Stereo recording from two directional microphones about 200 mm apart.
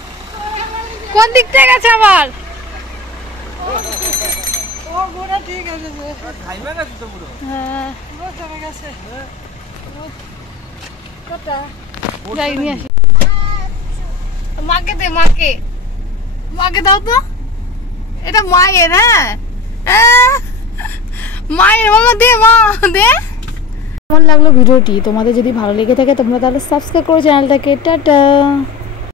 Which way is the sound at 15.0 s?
35° left (ahead or behind).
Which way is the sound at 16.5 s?
20° left (ahead or behind).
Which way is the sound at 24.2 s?
20° left (ahead or behind).